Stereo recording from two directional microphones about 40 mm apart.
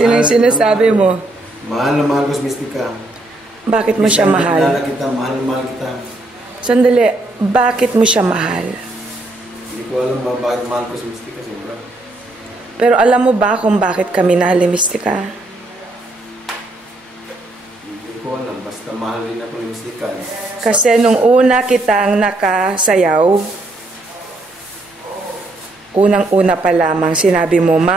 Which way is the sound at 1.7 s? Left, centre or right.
Centre.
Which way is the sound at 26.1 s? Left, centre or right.
Right.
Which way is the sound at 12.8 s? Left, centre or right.
Right.